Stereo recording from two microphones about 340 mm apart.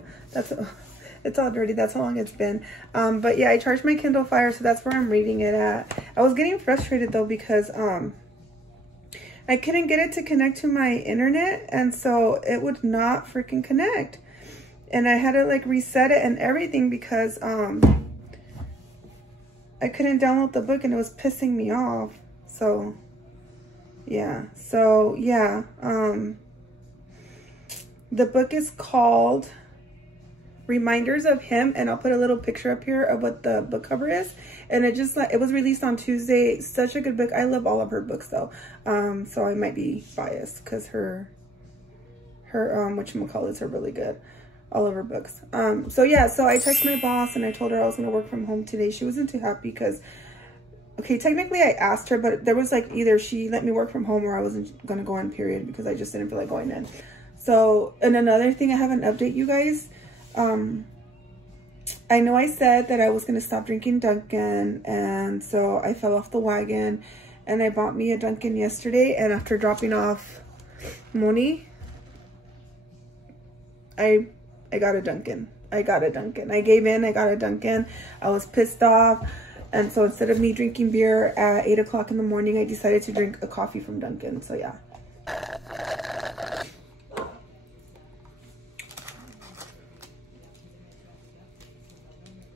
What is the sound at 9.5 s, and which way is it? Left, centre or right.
Speech, centre.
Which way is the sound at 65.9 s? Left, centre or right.
Centre.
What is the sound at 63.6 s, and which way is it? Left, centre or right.
Speech, centre.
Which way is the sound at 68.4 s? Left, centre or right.
Centre.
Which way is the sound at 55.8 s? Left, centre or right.
Centre.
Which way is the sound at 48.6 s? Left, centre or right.
Centre.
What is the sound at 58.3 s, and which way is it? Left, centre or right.
A woman's voice, centre.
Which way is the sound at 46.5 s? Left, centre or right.
Centre.